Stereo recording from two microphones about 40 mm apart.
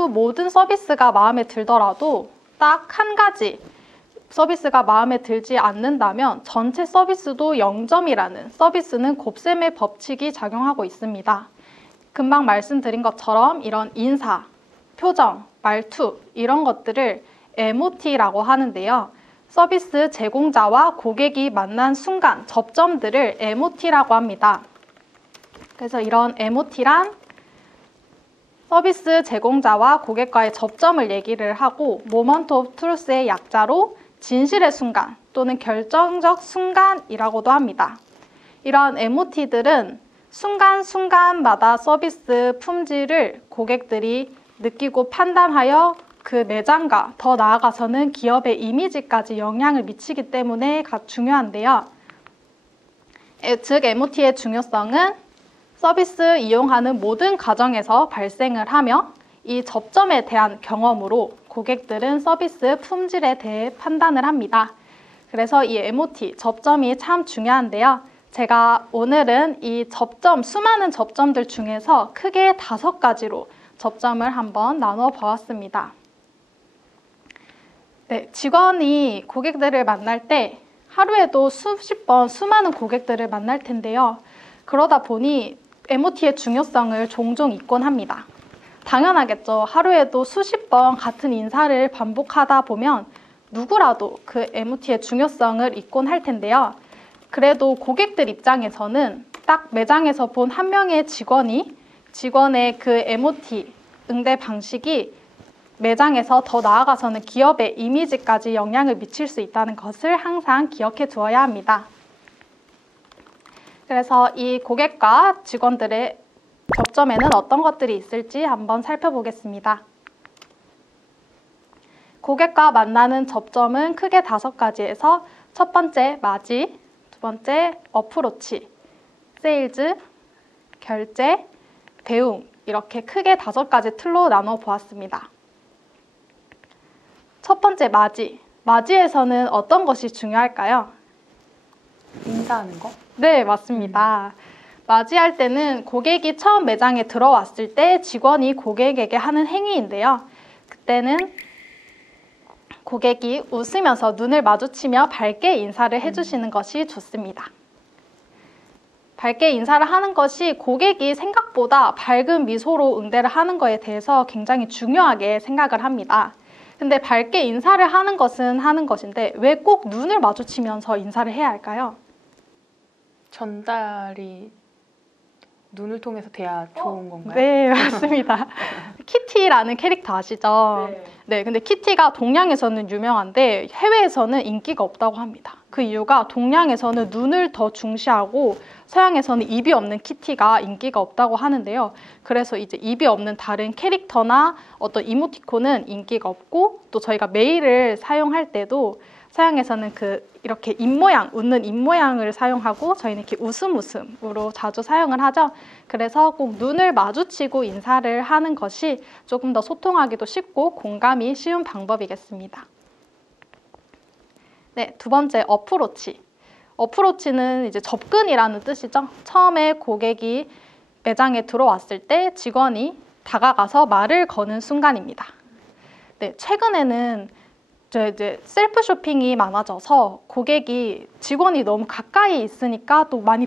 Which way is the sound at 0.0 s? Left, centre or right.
Centre.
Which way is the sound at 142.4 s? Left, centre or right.
Centre.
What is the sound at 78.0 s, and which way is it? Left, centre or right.
A woman's voice, centre.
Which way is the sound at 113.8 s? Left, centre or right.
Centre.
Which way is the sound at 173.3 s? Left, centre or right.
Centre.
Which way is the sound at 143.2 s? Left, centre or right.
Centre.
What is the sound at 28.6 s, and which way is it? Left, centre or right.
A woman's voice, centre.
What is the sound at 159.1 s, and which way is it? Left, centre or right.
A woman's voice, centre.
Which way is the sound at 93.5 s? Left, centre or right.
Centre.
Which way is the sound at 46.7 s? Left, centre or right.
Centre.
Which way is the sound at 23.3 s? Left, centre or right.
Centre.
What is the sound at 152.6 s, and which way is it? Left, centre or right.
A woman's voice, centre.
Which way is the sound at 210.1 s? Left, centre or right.
Centre.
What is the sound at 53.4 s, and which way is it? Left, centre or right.
A woman's voice, centre.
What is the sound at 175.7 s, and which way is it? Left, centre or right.
A woman's voice, centre.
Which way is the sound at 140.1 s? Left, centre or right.
Centre.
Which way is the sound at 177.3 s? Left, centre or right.
Centre.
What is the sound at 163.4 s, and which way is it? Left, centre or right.
A woman's voice, centre.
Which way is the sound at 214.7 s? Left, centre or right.
Centre.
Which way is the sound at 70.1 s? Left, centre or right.
Centre.